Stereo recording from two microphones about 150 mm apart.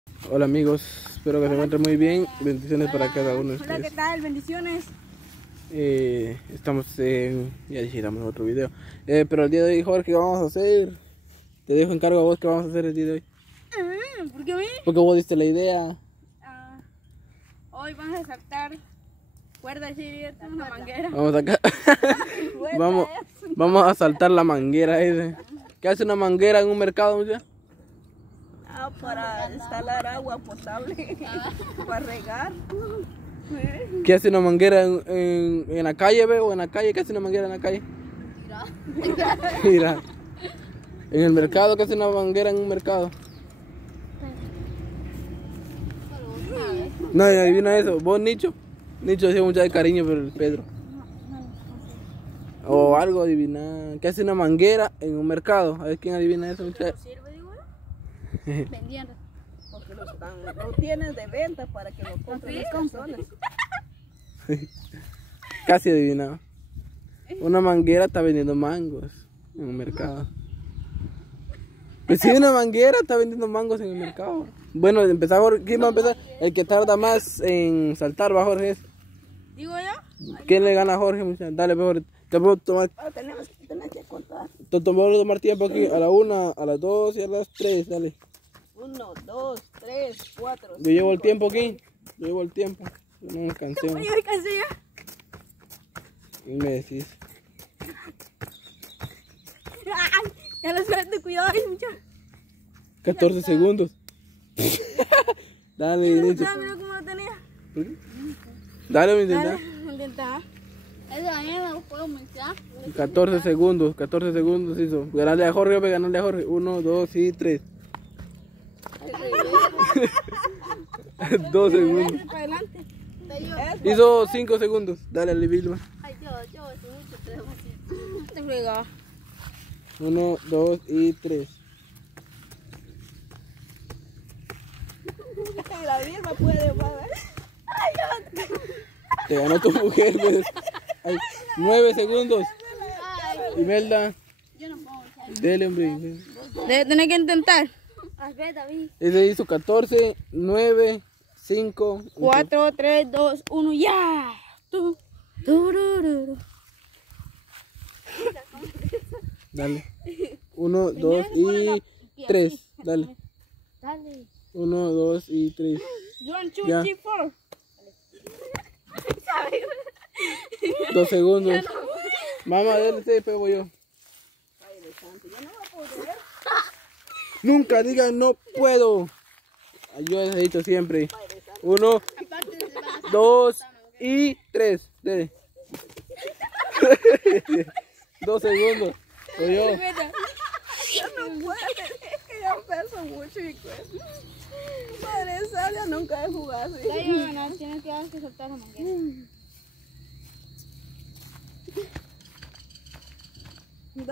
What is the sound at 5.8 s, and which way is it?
Speech, 5° right (ahead or behind).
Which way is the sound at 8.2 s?
20° left (ahead or behind).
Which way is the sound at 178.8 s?
35° left (ahead or behind).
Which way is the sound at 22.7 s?
10° left (ahead or behind).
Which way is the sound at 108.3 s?
15° right (ahead or behind).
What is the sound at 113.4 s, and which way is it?
A man's voice, 10° left (ahead or behind).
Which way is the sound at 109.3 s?
20° right (ahead or behind).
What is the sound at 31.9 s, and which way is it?
Speech, 10° left (ahead or behind).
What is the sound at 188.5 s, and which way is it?
Speech, 75° left (ahead or behind).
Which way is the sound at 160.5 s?
25° left (ahead or behind).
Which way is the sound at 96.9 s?
15° right (ahead or behind).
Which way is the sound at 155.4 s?
65° right (ahead or behind).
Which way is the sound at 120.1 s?
45° left (ahead or behind).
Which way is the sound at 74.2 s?
15° right (ahead or behind).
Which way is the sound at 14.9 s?
35° left (ahead or behind).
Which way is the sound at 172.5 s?
60° left (ahead or behind).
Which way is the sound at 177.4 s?
80° left.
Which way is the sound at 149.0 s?
25° left (ahead or behind).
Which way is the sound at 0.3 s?
5° left (ahead or behind).